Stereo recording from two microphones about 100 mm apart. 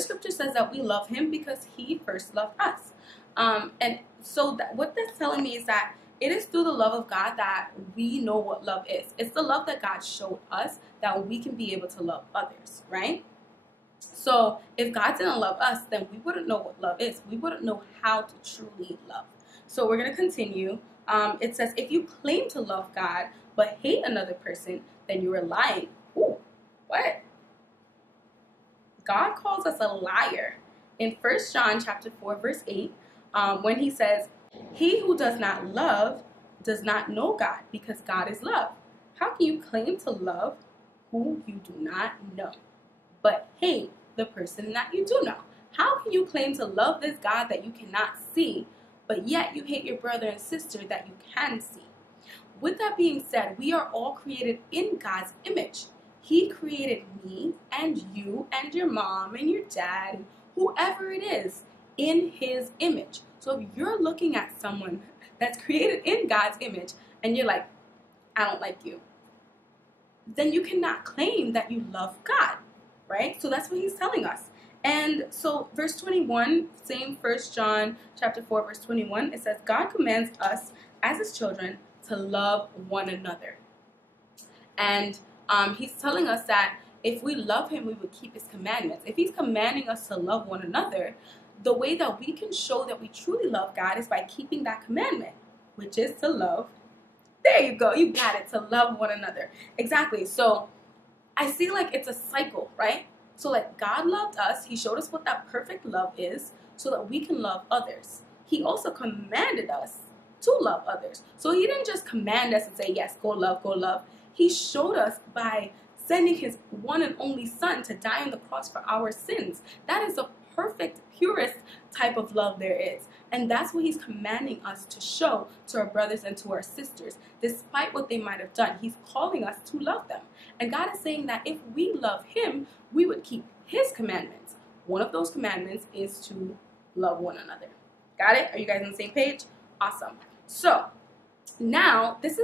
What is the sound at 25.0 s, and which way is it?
A woman's voice, centre (ahead or behind).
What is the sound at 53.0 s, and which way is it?
A woman's voice, centre (ahead or behind).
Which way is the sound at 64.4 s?
15° right (ahead or behind).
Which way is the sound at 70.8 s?
Centre (ahead or behind).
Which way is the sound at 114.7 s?
15° right (ahead or behind).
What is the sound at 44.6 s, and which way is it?
A woman's voice, 5° right (ahead or behind).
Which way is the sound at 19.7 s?
5° right (ahead or behind).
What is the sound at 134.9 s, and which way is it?
A woman's voice, 15° right (ahead or behind).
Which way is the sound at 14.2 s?
5° right (ahead or behind).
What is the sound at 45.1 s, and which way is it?
Speech, 15° right (ahead or behind).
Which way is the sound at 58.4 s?
Centre (ahead or behind).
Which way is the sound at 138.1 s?
Centre (ahead or behind).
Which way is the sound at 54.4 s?
10° right (ahead or behind).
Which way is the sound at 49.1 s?
5° left (ahead or behind).